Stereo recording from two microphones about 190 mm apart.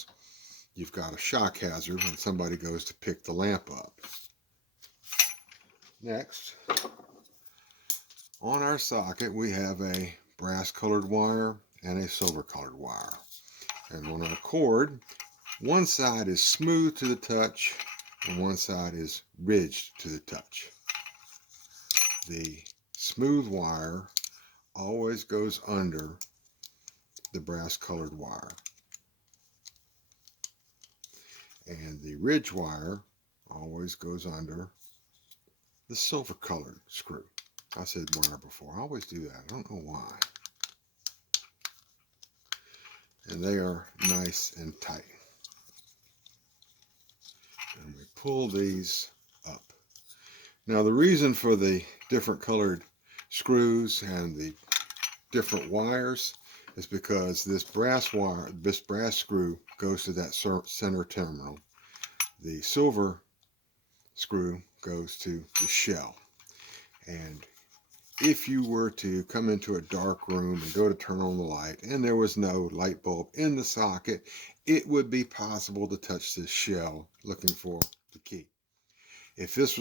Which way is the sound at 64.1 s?
50° right (ahead or behind).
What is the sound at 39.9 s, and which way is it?
Computer keyboard, 55° right (ahead or behind).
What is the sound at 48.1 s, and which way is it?
Speech, 50° right (ahead or behind).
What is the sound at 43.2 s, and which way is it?
Speech, 50° right (ahead or behind).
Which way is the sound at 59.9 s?
50° right (ahead or behind).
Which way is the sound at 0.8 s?
60° right (ahead or behind).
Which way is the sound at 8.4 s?
55° right (ahead or behind).